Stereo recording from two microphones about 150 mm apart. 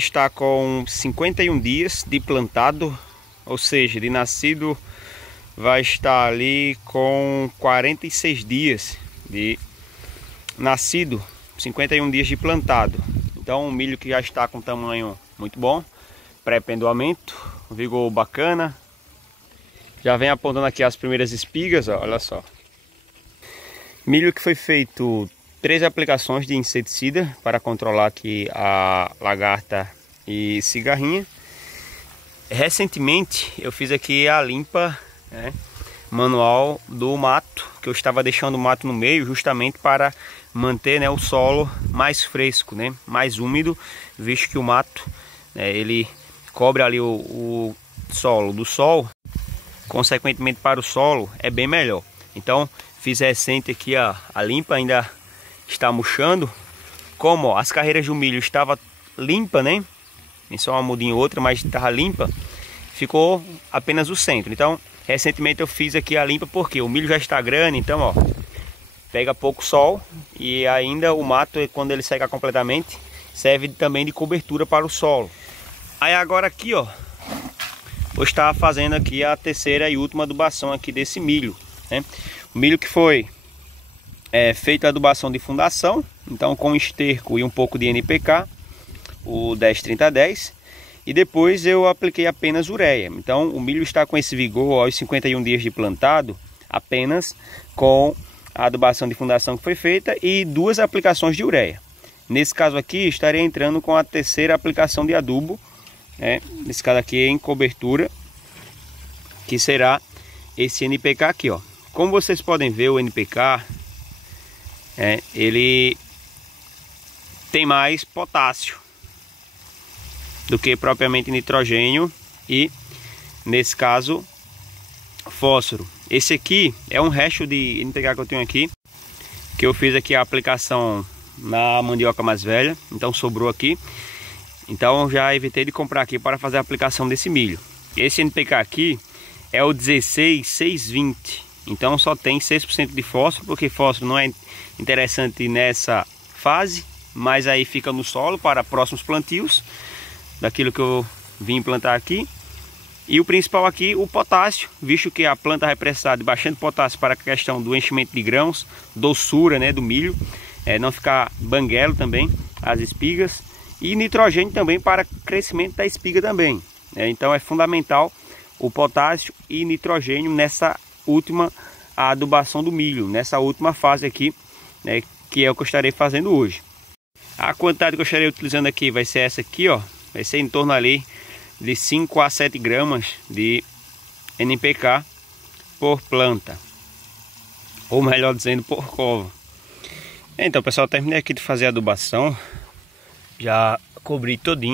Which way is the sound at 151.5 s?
5° right (ahead or behind).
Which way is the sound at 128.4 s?
10° right (ahead or behind).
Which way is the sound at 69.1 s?
5° right (ahead or behind).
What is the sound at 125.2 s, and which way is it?
Speech, 5° right (ahead or behind).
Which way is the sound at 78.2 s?
5° right (ahead or behind).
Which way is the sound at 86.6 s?
Centre (ahead or behind).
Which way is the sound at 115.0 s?
10° right (ahead or behind).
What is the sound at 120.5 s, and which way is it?
Speech, 5° right (ahead or behind).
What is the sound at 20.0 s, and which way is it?
Speech, centre (ahead or behind).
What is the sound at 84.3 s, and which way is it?
Speech, centre (ahead or behind).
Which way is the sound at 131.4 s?
35° right (ahead or behind).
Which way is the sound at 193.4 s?
5° left (ahead or behind).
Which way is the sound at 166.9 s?
10° right (ahead or behind).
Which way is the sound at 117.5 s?
5° right (ahead or behind).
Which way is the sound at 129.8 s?
10° right (ahead or behind).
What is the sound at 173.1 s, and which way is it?
Speech, 20° right (ahead or behind).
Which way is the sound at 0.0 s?
Centre (ahead or behind).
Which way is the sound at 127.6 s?
20° right (ahead or behind).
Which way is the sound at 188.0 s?
5° right (ahead or behind).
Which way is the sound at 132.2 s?
5° right (ahead or behind).